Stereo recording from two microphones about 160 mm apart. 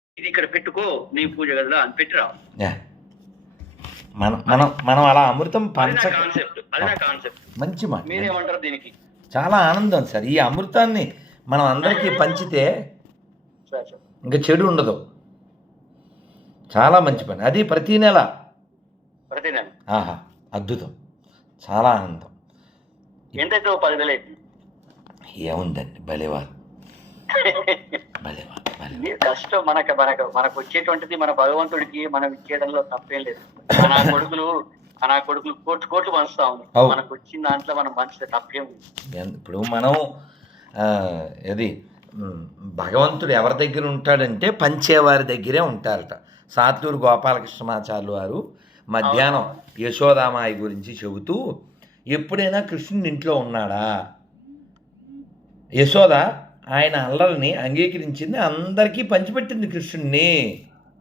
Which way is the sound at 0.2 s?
50° left (ahead or behind).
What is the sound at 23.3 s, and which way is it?
A man's voice, 40° right (ahead or behind).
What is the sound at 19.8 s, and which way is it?
Speech, 5° right (ahead or behind).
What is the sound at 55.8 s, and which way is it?
Speech, 5° left (ahead or behind).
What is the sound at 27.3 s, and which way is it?
A man's voice, 40° right (ahead or behind).